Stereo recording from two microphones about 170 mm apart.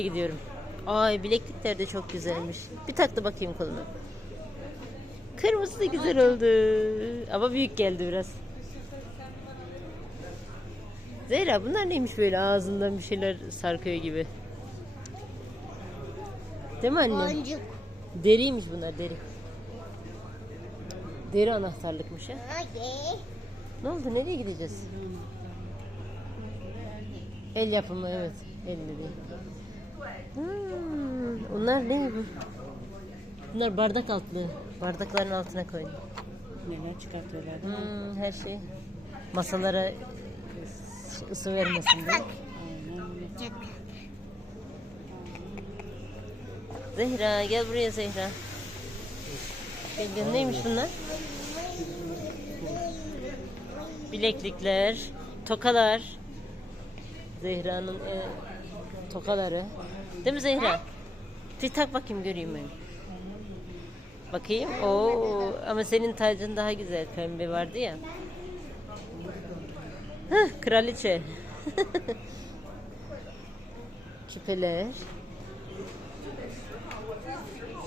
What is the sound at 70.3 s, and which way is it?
A woman's voice, 10° right (ahead or behind).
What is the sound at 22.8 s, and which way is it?
A child's voice, 35° left (ahead or behind).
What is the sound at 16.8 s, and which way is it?
Speech, 20° right (ahead or behind).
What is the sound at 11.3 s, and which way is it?
Speech, 10° right (ahead or behind).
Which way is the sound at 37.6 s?
20° right (ahead or behind).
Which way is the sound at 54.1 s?
Centre (ahead or behind).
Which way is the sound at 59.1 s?
25° right (ahead or behind).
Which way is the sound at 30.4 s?
15° right (ahead or behind).